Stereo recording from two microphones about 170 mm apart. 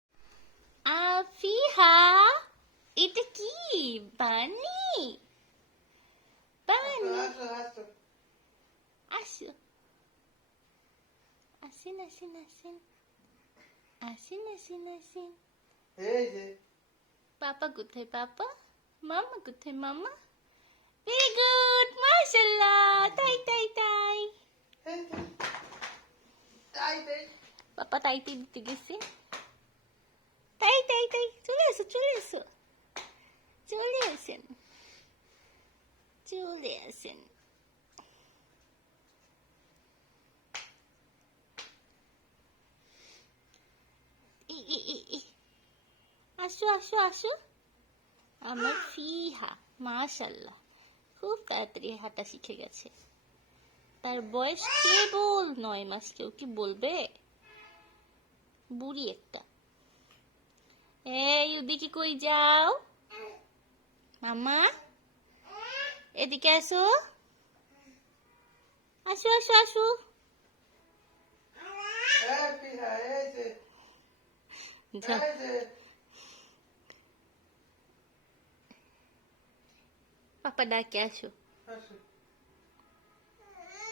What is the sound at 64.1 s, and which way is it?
A woman's voice, 45° right (ahead or behind).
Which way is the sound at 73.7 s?
40° right (ahead or behind).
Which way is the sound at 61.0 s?
30° right (ahead or behind).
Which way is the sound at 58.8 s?
30° right (ahead or behind).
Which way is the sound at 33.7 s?
45° right (ahead or behind).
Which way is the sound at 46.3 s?
35° right (ahead or behind).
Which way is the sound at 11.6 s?
35° right (ahead or behind).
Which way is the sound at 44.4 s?
35° right (ahead or behind).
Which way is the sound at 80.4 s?
50° right (ahead or behind).